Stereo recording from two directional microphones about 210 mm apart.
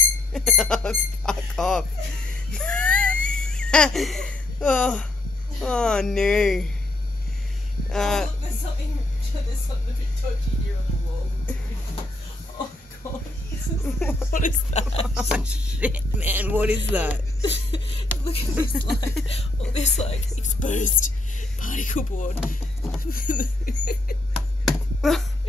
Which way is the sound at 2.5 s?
5° left (ahead or behind).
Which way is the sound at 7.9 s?
Centre (ahead or behind).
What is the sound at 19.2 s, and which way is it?
Speech, 30° left (ahead or behind).